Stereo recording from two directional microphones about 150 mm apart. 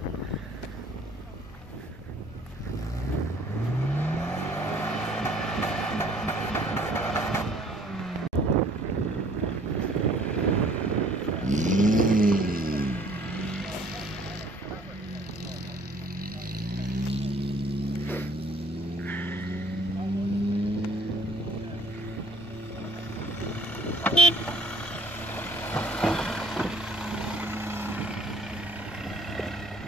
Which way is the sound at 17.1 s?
40° right (ahead or behind).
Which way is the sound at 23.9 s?
10° left (ahead or behind).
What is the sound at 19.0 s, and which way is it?
Music, 10° left (ahead or behind).